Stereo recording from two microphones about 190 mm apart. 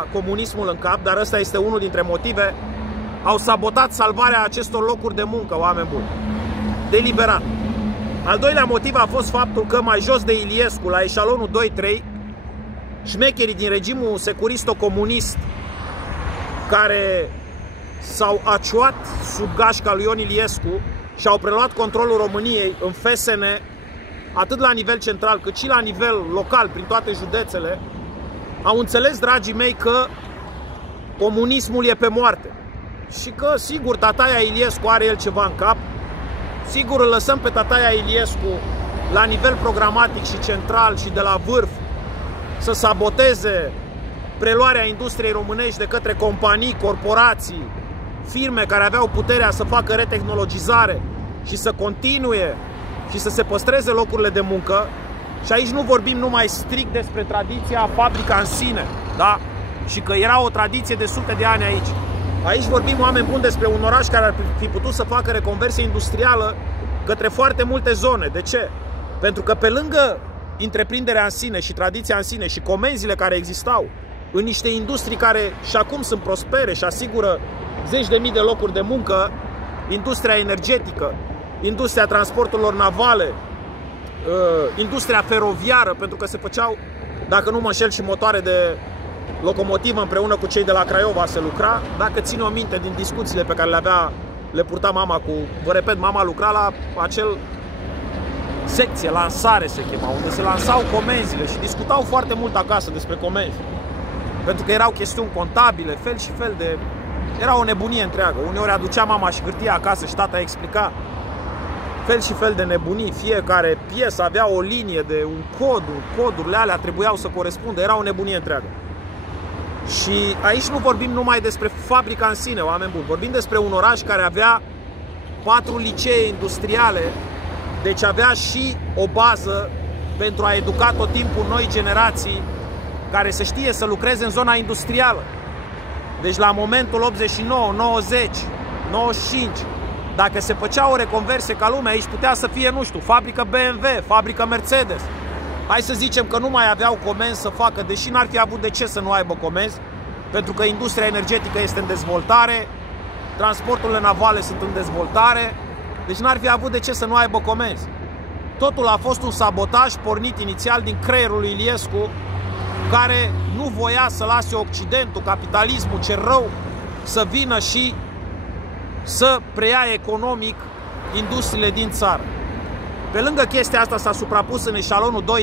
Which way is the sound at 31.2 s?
15° right (ahead or behind).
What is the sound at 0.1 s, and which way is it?
Speech, 20° right (ahead or behind).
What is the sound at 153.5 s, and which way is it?
Speech, 15° right (ahead or behind).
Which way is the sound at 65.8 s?
20° right (ahead or behind).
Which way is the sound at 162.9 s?
20° right (ahead or behind).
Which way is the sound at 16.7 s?
15° right (ahead or behind).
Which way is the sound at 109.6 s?
15° right (ahead or behind).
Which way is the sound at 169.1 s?
15° right (ahead or behind).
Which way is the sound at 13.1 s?
20° right (ahead or behind).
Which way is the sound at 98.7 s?
15° right (ahead or behind).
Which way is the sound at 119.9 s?
20° right (ahead or behind).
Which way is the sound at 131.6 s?
15° right (ahead or behind).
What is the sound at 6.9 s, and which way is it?
Speech, 15° right (ahead or behind).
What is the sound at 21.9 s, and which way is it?
Speech, 15° right (ahead or behind).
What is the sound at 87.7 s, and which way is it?
Speech, 15° right (ahead or behind).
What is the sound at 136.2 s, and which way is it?
Speech, 15° right (ahead or behind).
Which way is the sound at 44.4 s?
15° right (ahead or behind).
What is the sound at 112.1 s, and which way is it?
Speech, 15° right (ahead or behind).